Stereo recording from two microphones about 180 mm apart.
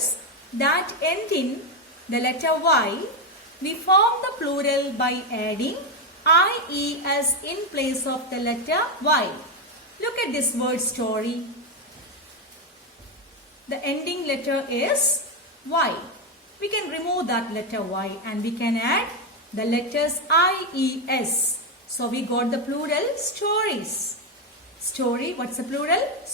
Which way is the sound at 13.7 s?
65° left (ahead or behind).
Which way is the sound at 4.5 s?
65° left (ahead or behind).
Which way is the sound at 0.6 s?
65° left (ahead or behind).